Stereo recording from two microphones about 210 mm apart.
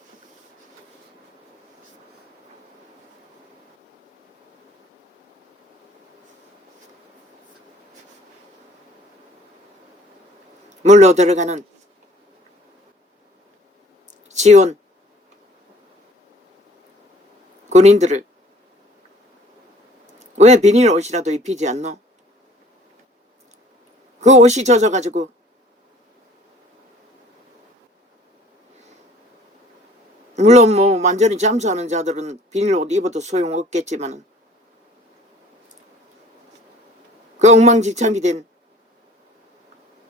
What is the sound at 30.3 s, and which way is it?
A man's voice, 35° right (ahead or behind).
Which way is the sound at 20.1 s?
35° right (ahead or behind).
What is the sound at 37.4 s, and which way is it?
A man's voice, 35° right (ahead or behind).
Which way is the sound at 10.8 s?
35° right (ahead or behind).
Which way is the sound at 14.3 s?
35° right (ahead or behind).